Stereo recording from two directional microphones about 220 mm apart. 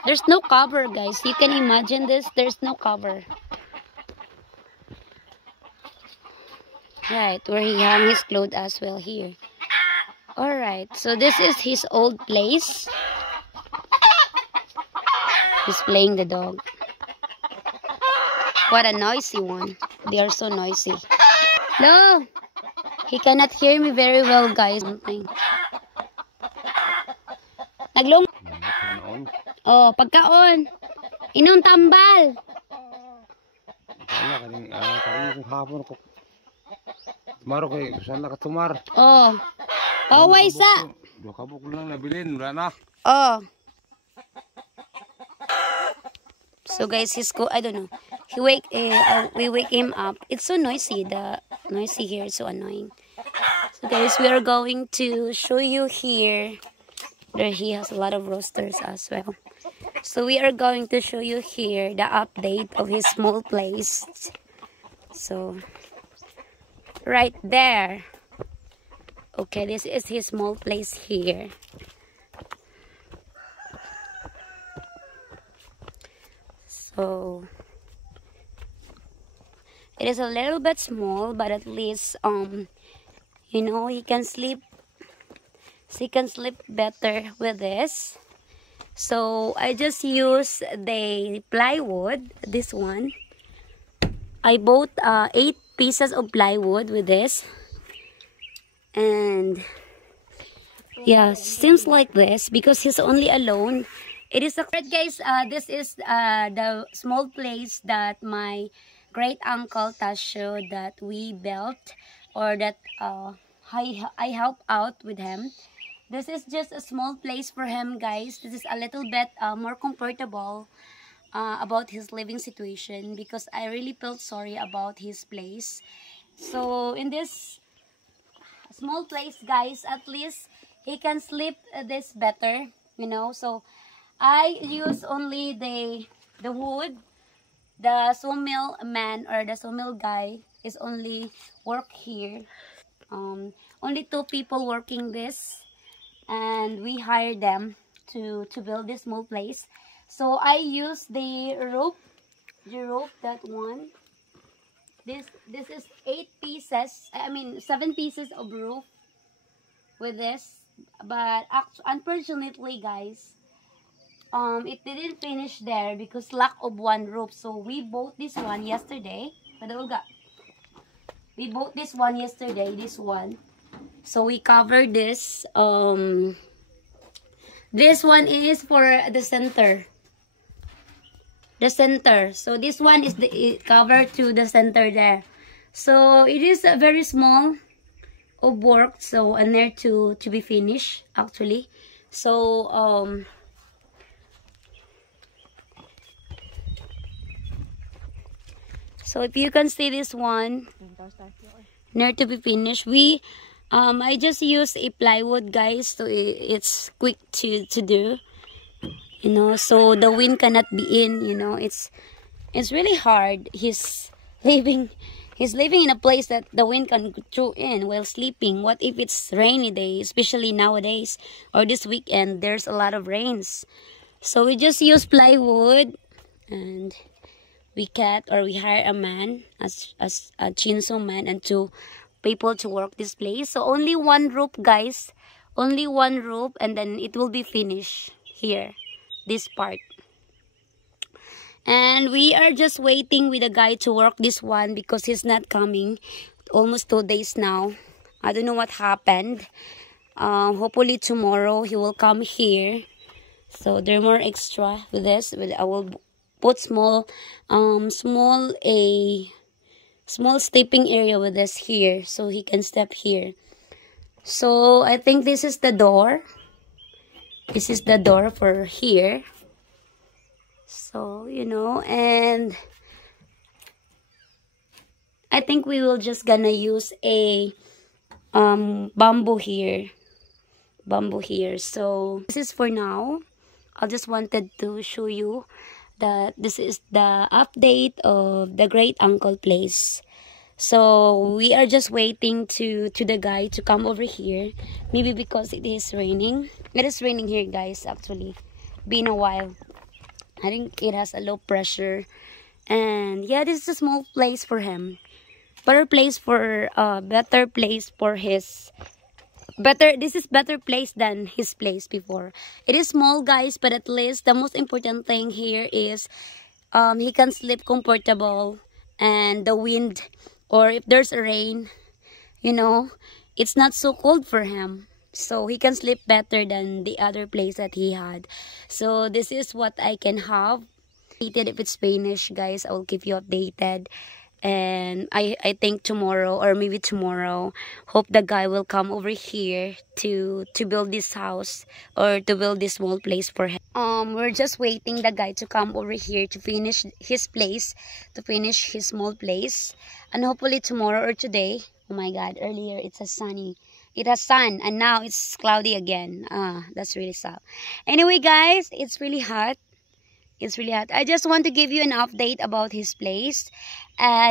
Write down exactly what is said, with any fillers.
There's no cover, guys. You can imagine this. There's no cover. Right, where he hung his clothes as well here. Alright, so this is his old place. He's playing the dog. What a noisy one. They are so noisy. No! He cannot hear me very well, guys. Naglong. Oh, pagkaon. Inong tambal. Oh. Paway sa. Dua kabuk lang nabilin, wala na. Oh. So guys, he's go. I don't know. He wake. Uh, we wake him up. It's so noisy. The noisy here is so annoying. So guys, we are going to show you here. There he has a lot of roosters as well. So we are going to show you here the update of his small place. So right there. Okay, this is his small place here. So it is a little bit small, but at least um you know, he can sleep he can sleep better with this. So I just use the plywood, this one. I bought uh, eight pieces of plywood with this. And yeah, seems like this because he's only alone. It is a guys, uh, this is uh, the small place that my great uncle Tasho that we built, or that uh, I, I help out with him. This is just a small place for him, guys. This is a little bit uh, more comfortable uh, about his living situation, because I really felt sorry about his place. So in this small place, guys, at least he can sleep uh, this better, you know. So I use only the the wood. The sawmill man or the sawmill guy is only work here. Um, only two people working this, and we hire them to to build this small place. So I use the rope, the rope that one. This this is eight pieces. I mean seven pieces of rope with this, but unfortunately, guys, um, it didn't finish there because lack of one rope. So we bought this one yesterday. We bought this one yesterday. This one. So we covered this. Um, this one is for the center. The center. So this one is the cover to the center there. So it is a very small of work. So and there to to be finished actually. So um So if you can see this one, near to be finished. We, um, I just use a plywood, guys, so it, it's quick to to do. You know, so the wind cannot be in. You know, it's it's really hard. He's living, he's living in a place that the wind can through in while sleeping. What if it's rainy day, especially nowadays or this weekend? There's a lot of rains, so we just use plywood and. We cut or we hire a man, as, as a chainsaw man, and two people to work this place. So only one roof, guys. Only one roof, and then it will be finished here, this part. And we are just waiting with a guy to work this one because he's not coming. Almost two days now. I don't know what happened. Um, hopefully tomorrow he will come here. So they're more extra with this. With I will. Put small, um, small a small stepping area with us here, so he can step here. So I think this is the door. This is the door for here. So you know, and I think we will just gonna use a um bamboo here, bamboo here. So this is for now. I just wanted to show you. That this is the update of the Great Uncle place. So we are just waiting to to the guy to come over here. Maybe because it is raining. It is raining here, guys, actually. Been a while. I think it has a low pressure. And yeah, this is a small place for him. Better place for uh better place for his Better, this is better place than his place before. It is small, guys, but at least the most important thing here is um, he can sleep comfortable, and the wind, or if there's a rain, you know, it's not so cold for him. So he can sleep better than the other place that he had. So this is what I can have. If it's finished, guys, I will keep you updated. And I, I think tomorrow or maybe tomorrow, hope the guy will come over here to to build this house or to build this small place for him. Um, we're just waiting the guy to come over here to finish his place, to finish his small place. And hopefully tomorrow or today, oh my God, earlier it's a sunny, it has sun and now it's cloudy again. Ah, that's really sad. Anyway, guys, it's really hot. It's really hot. I just want to give you an update about his place. And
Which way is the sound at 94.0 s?
25° left (ahead or behind).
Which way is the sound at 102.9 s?
25° left (ahead or behind).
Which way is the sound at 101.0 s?
35° left (ahead or behind).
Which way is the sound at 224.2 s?
30° left (ahead or behind).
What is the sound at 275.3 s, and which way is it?
Speech, 10° left (ahead or behind).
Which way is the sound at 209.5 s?
30° left (ahead or behind).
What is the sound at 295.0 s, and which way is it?
A woman's voice, 25° left (ahead or behind).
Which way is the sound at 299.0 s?
35° left (ahead or behind).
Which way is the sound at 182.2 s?
30° left (ahead or behind).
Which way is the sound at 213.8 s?
20° left (ahead or behind).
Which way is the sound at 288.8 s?
30° left (ahead or behind).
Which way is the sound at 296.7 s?
15° left (ahead or behind).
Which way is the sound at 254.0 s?
30° left (ahead or behind).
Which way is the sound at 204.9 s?
25° left (ahead or behind).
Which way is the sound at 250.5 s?
10° left (ahead or behind).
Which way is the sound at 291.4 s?
25° left (ahead or behind).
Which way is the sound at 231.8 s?
10° left (ahead or behind).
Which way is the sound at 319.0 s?
20° left (ahead or behind).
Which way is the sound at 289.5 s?
20° left (ahead or behind).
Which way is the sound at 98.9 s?
10° left (ahead or behind).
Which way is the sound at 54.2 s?
Centre (ahead or behind).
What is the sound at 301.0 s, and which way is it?
A woman's voice, 20° left (ahead or behind).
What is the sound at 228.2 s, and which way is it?
A woman's voice, 55° left (ahead or behind).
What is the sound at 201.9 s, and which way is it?
Speech, 20° left (ahead or behind).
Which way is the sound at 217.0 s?
30° left (ahead or behind).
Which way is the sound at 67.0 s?
5° right (ahead or behind).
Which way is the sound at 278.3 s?
10° left (ahead or behind).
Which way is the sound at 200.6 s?
30° right (ahead or behind).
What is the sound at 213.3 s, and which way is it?
Speech, 20° left (ahead or behind).